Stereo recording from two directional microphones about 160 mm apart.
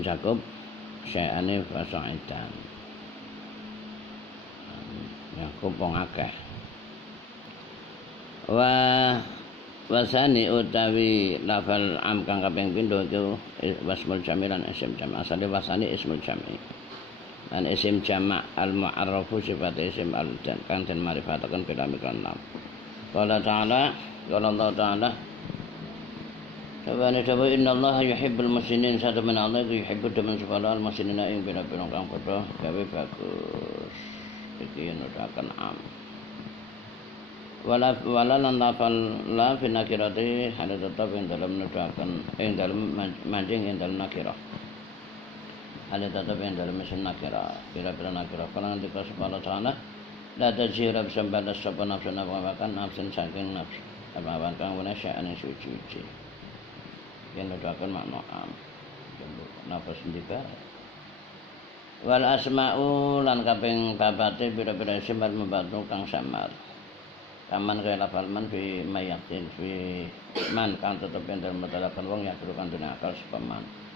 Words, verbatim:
cakup syai'ane fasa'idan nyakup wong akeh. Wa wasani utawi lafal am kang kaping pindho iku wasmul jamilan isim jam' asale wasani ismul jami' lan isim jamak al mu'arrafu sifat isim al dan kang den marifataken bila mikron lam. Qala ta'ala qala Allah ta'ala sabana tabu innallaha yuhibbul muhsinin sadaman Allah yuhibbu demen supaya al muhsinina ing pira-pira kang padha gawe bagus. Iki nudakan am wala wala lan lafal la fi nakirati hal tetap ing dalam nudakan ing dalam mancing ing dalam nakirah hal tetap ing dalam mesin nakirah pira-pira nakirah kana ngendika supaya ta'ala la tajira bisambala sapa nafsu nawakan nafsun saking nafsu apa kang wena sya'ane suci-suci yen nudakan makna am nafas sendika wal asma'u lan kaping babate pira-pira isim membantu kang samar kaman kaya lafal man fi mayatin fi man kang tetep yen dalem metalakan wong ya berukan dunia akal sepaman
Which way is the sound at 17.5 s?
40° left (ahead or behind).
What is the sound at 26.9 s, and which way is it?
A man's voice, 40° left (ahead or behind).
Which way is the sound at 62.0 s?
40° left (ahead or behind).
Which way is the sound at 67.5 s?
40° left (ahead or behind).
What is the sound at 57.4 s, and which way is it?
Speech, 40° left (ahead or behind).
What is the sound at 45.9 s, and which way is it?
A man's voice, 40° left (ahead or behind).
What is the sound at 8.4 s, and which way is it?
Speech, 40° left (ahead or behind).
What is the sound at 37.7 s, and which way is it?
A man's voice, 40° left (ahead or behind).